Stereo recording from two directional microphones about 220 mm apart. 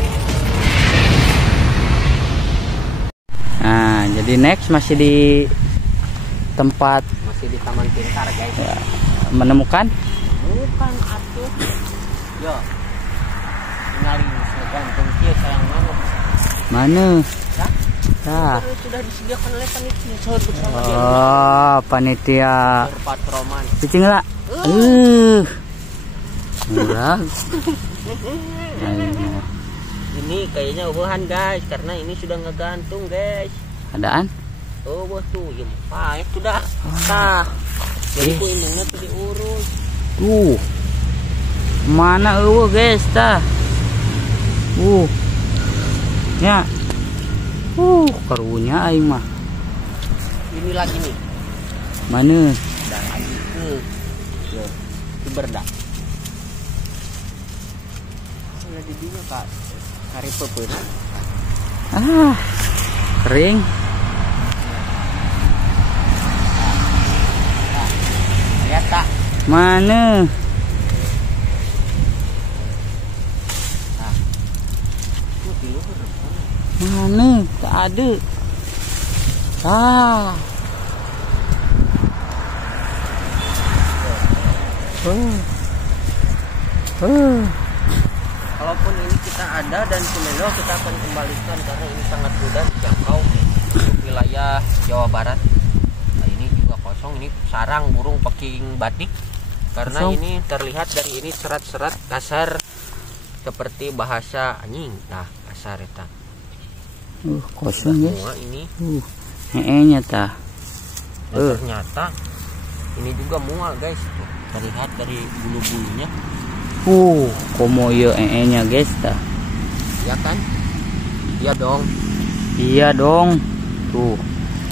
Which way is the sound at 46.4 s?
10° left (ahead or behind).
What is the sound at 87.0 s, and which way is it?
Speech, 10° left (ahead or behind).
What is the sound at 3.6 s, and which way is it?
Speech, centre (ahead or behind).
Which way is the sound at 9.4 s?
5° left (ahead or behind).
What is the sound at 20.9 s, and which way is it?
Speech, 10° left (ahead or behind).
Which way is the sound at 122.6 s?
10° left (ahead or behind).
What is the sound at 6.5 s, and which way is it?
Speech, 15° left (ahead or behind).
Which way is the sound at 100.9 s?
20° right (ahead or behind).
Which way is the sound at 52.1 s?
20° left (ahead or behind).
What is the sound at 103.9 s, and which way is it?
Speech, centre (ahead or behind).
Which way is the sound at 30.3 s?
Centre (ahead or behind).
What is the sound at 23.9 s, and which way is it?
Speech, 10° left (ahead or behind).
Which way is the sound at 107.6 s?
15° left (ahead or behind).